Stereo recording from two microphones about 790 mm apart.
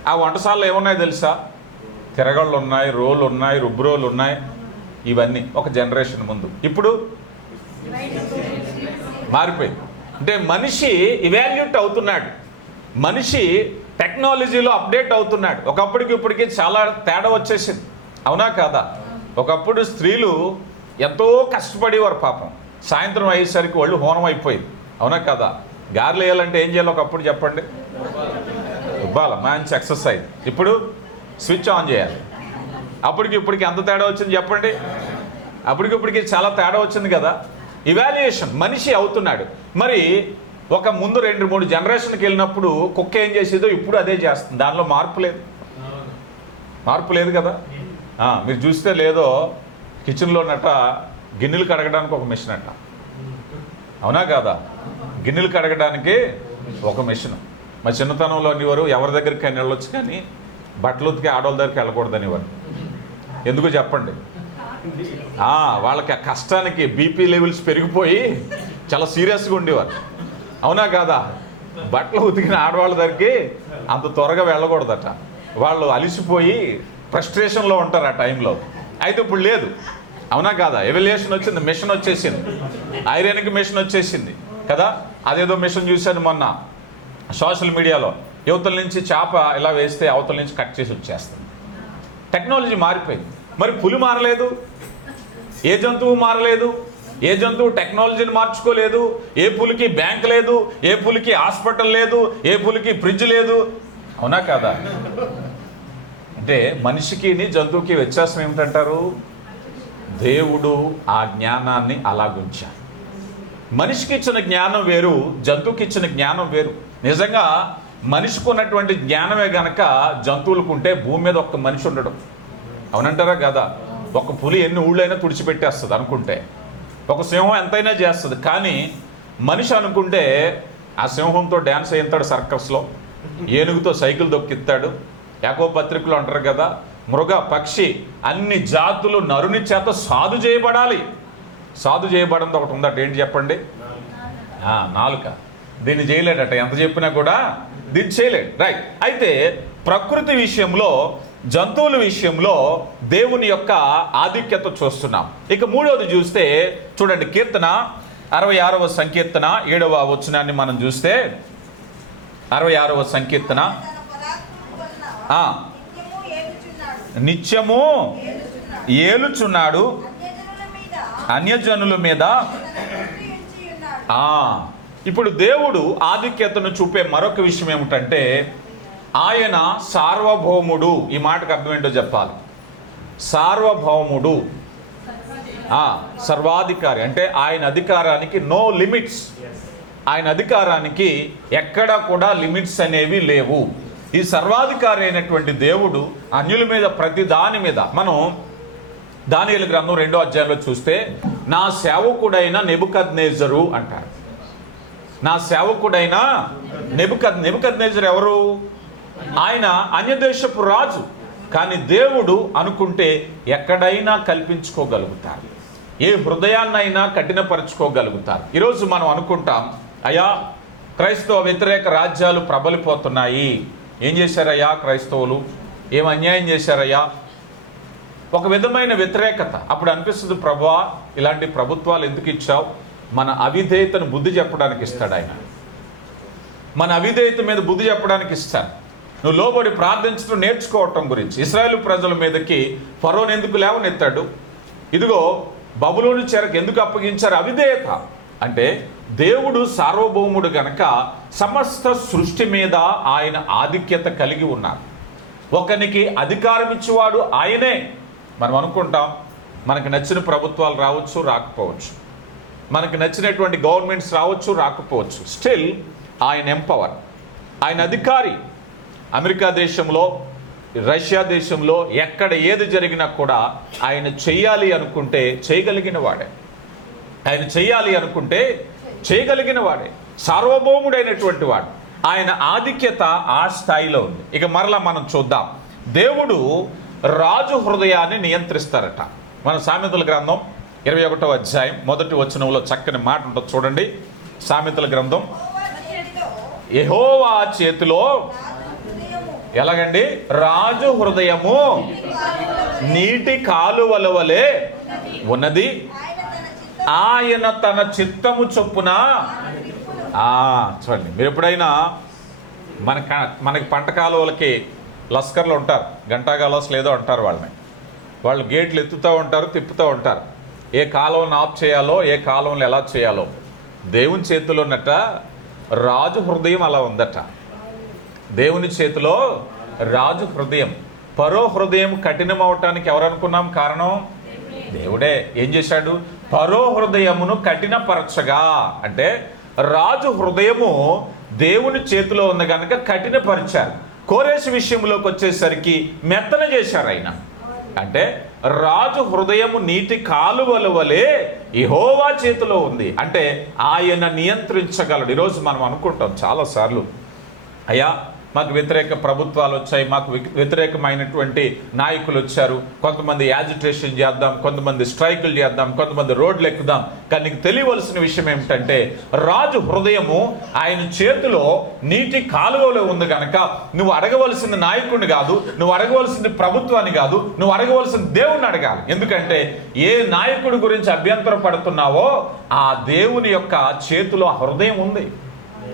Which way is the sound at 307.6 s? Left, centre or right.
Right.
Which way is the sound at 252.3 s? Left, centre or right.
Right.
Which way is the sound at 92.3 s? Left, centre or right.
Right.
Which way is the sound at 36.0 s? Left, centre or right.
Right.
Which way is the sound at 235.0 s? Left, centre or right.
Right.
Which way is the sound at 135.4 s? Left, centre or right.
Right.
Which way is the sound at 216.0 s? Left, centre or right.
Right.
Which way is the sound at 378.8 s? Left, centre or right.
Right.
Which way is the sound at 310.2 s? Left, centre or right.
Right.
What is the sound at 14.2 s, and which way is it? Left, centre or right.
A man's voice, right.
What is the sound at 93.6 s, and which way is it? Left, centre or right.
A man's voice, right.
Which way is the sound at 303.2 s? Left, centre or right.
Right.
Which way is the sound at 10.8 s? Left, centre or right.
Right.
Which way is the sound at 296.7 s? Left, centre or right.
Right.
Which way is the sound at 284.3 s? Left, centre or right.
Right.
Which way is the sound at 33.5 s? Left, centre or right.
Right.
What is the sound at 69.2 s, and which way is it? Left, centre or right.
Speech, right.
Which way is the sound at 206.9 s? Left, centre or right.
Right.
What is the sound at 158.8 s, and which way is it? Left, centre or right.
Speech, right.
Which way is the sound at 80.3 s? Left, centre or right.
Right.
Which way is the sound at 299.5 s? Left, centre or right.
Right.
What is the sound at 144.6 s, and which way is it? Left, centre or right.
A man's voice, right.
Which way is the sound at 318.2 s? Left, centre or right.
Right.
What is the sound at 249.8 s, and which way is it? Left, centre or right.
A man's voice, right.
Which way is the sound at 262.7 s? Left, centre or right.
Right.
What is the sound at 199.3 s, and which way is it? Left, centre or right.
A man's voice, right.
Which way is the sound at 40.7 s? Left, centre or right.
Right.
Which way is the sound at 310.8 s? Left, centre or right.
Right.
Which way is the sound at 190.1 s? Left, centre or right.
Right.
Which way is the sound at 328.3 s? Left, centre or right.
Right.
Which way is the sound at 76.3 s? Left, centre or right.
Right.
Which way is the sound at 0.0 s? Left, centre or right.
Right.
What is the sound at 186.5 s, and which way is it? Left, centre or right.
A man's voice, right.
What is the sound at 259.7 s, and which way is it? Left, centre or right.
Speech, right.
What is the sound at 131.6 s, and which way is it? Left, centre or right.
A man's voice, right.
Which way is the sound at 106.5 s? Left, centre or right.
Right.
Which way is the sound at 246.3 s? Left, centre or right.
Right.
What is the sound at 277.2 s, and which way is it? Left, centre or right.
A man's voice, right.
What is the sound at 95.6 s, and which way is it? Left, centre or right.
Speech, right.